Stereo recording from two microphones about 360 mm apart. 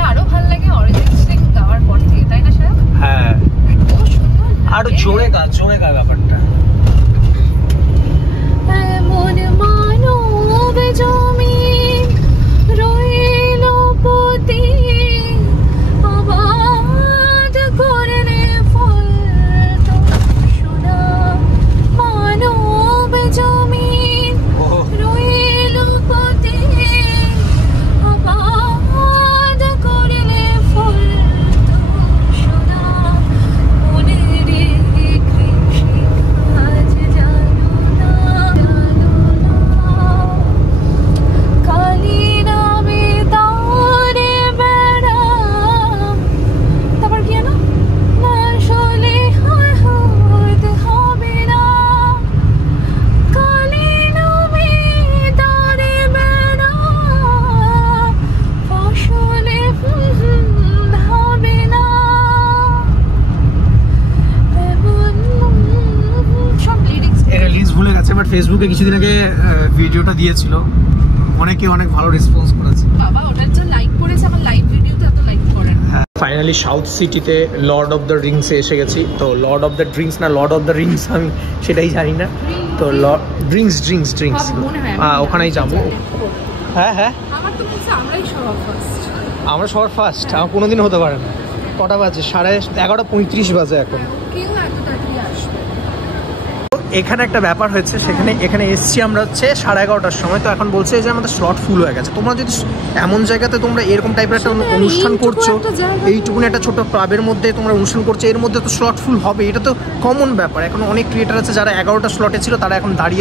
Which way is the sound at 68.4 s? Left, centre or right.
Left.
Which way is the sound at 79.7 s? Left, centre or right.
Centre.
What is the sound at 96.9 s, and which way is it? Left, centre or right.
Speech, centre.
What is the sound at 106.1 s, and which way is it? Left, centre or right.
Speech, centre.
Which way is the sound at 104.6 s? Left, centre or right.
Centre.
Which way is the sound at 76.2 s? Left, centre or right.
Centre.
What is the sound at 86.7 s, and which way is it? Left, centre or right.
Speech, centre.